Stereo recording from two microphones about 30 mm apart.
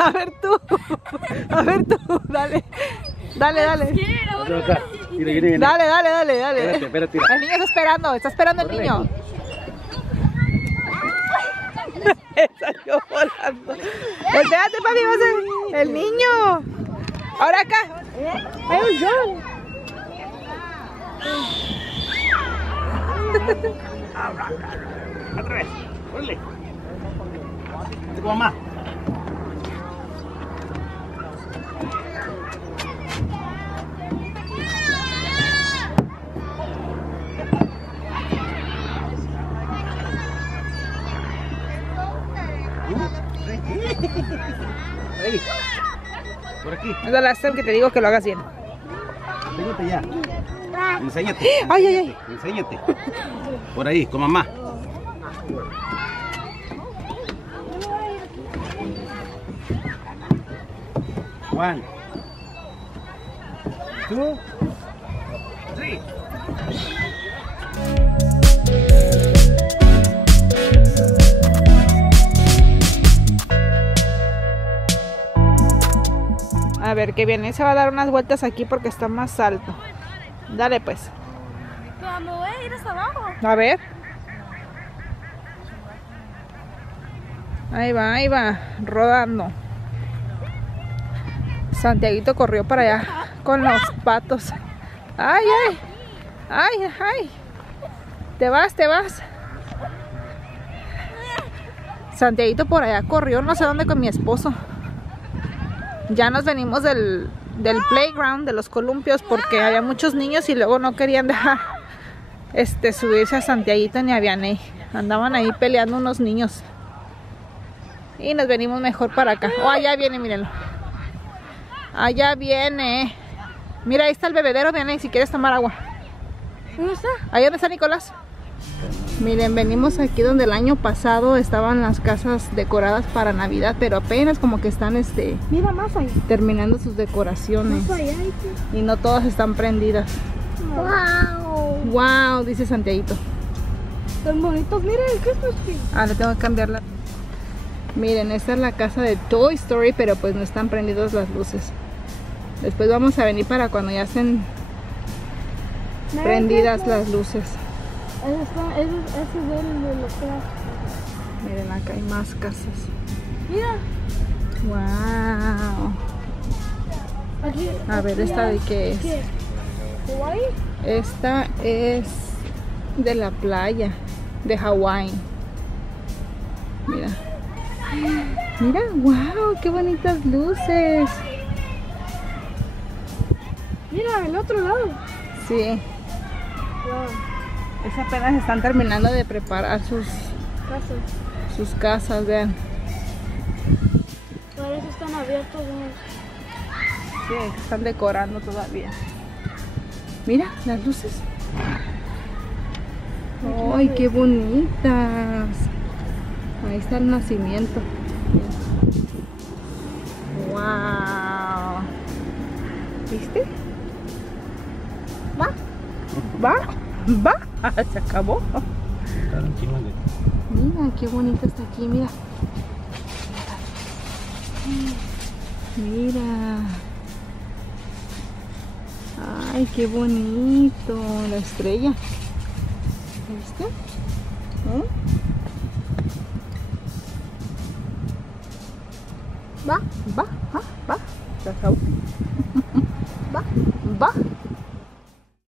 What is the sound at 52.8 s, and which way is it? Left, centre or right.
Speech, right.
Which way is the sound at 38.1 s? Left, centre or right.
Centre.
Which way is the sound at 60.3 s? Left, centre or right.
Centre.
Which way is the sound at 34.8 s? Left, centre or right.
Right.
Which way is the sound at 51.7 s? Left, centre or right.
Centre.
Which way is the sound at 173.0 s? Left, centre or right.
Centre.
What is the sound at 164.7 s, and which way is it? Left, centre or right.
Speech, centre.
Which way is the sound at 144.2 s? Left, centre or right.
Centre.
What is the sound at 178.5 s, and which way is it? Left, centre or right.
Speech, centre.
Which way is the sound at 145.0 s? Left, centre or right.
Centre.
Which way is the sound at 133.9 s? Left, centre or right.
Centre.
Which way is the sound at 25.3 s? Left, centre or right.
Left.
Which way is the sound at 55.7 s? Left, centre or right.
Left.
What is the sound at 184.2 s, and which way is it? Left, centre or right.
Speech, right.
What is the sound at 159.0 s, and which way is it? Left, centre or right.
Speech, centre.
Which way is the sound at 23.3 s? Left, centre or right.
Centre.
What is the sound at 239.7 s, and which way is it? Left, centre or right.
Speech, centre.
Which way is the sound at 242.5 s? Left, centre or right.
Centre.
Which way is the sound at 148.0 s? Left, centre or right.
Centre.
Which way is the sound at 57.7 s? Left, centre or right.
Right.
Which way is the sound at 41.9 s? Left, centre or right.
Centre.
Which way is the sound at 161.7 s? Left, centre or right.
Centre.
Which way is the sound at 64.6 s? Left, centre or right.
Centre.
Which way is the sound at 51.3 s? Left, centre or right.
Centre.